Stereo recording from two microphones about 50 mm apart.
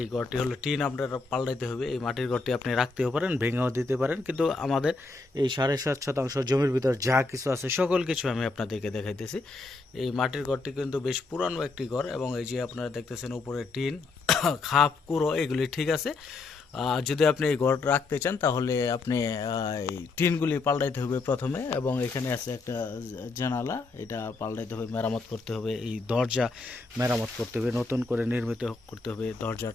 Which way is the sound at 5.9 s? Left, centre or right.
Right.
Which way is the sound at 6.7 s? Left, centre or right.
Right.